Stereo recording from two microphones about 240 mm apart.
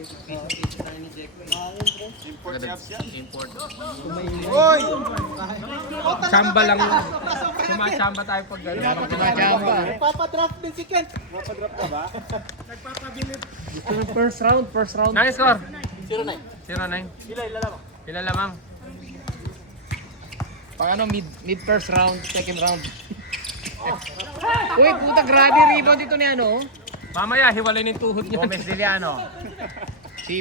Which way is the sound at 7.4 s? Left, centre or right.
Right.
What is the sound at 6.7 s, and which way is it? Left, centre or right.
Speech, centre.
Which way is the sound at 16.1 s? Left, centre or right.
Centre.